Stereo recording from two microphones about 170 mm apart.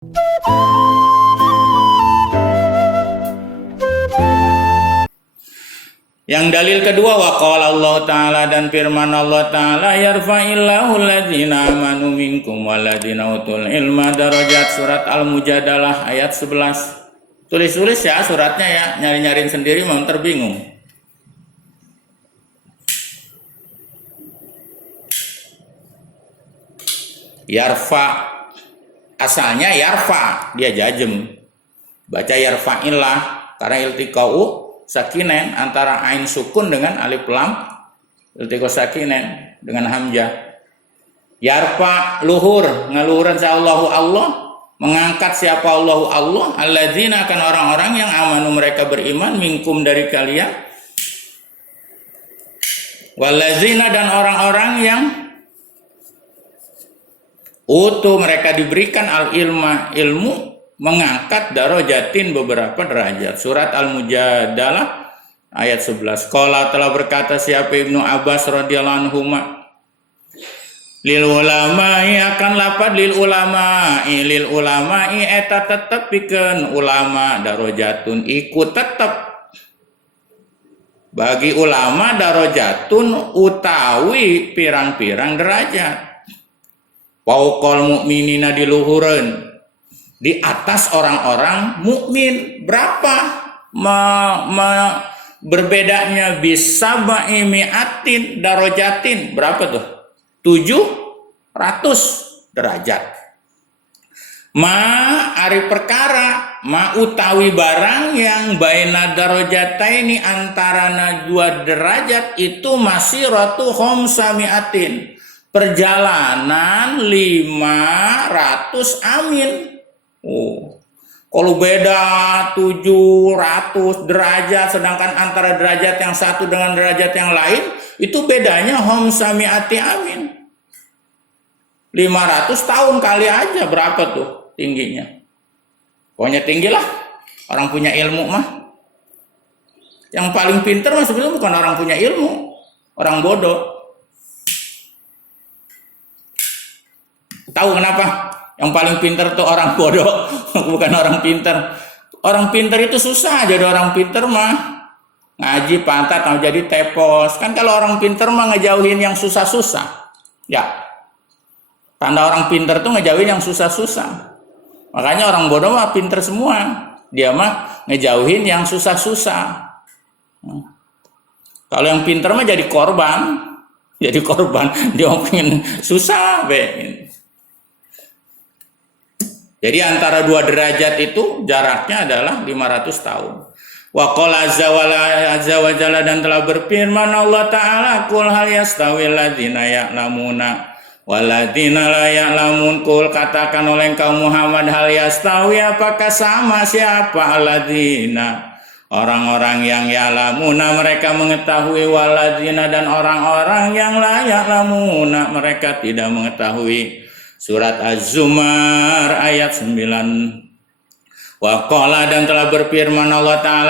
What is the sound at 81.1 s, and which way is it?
Mantra, 40° left (ahead or behind).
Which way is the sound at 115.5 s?
35° left (ahead or behind).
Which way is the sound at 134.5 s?
35° left (ahead or behind).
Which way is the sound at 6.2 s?
45° left (ahead or behind).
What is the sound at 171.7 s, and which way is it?
A man's voice, 40° left (ahead or behind).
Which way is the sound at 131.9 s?
40° left (ahead or behind).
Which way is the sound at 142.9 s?
45° left (ahead or behind).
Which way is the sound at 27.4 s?
45° left (ahead or behind).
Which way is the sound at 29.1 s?
50° left (ahead or behind).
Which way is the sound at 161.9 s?
40° left (ahead or behind).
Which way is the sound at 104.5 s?
40° left (ahead or behind).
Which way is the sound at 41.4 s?
40° left (ahead or behind).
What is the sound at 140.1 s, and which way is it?
Mantra, 50° left (ahead or behind).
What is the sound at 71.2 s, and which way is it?
Mantra, 40° left (ahead or behind).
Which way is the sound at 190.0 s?
40° left (ahead or behind).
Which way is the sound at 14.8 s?
45° left (ahead or behind).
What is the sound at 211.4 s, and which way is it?
Mantra, 40° left (ahead or behind).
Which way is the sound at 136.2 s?
40° left (ahead or behind).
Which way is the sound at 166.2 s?
40° left (ahead or behind).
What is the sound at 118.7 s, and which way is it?
Mantra, 45° left (ahead or behind).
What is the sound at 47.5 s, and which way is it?
A man's voice, 50° left (ahead or behind).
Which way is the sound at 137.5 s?
45° left (ahead or behind).